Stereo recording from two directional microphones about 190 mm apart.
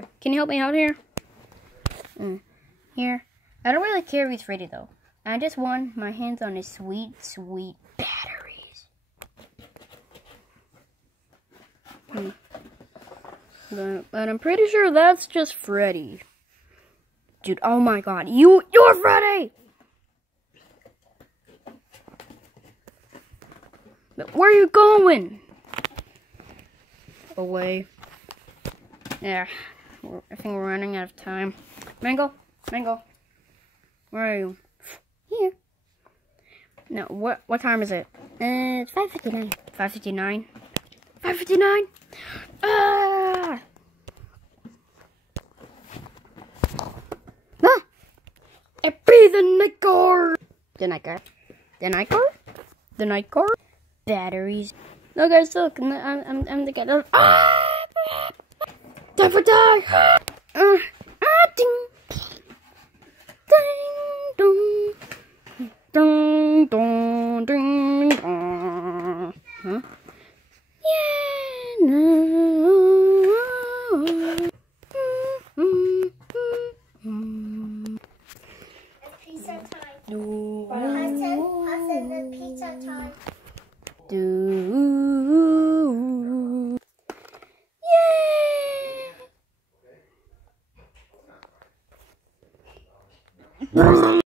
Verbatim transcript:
Can you help me out here? Mm. Here. I don't really care if he's ready though. I just want my hands on his sweet, sweet batteries. Hmm. But, but I'm pretty sure that's just Freddy. Dude, oh my god. You, you're Freddy! But where are you going? Away. Yeah. I think we're running out of time. Mango? Mango? Where are you? Here. No, what what time is it? Uh, it's five fifty-nine. five fifty-nine? five fifty-nine? Ah! Ah! It be the night guard! The night guard? The night guard? The night guard? Batteries. No, guys, look. I'm, I'm, I'm the guy. Ah! Time for die! Ah! Ah! Ding! Ding! Dong! Ding! Dong! Ding! Dong! Huh? Yeah! No! Pizza time. No. I said, I said the pizza time. Do. Yeah.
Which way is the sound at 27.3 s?
15° right (ahead or behind).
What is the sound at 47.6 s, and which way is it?
Dog, 15° right (ahead or behind).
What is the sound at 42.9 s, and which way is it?
Speech, 15° right (ahead or behind).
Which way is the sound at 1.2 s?
15° right (ahead or behind).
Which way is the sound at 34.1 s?
10° right (ahead or behind).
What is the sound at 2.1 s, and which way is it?
Speech, 20° right (ahead or behind).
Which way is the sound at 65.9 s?
10° right (ahead or behind).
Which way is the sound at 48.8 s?
15° right (ahead or behind).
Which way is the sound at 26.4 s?
35° right (ahead or behind).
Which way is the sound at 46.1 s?
25° left (ahead or behind).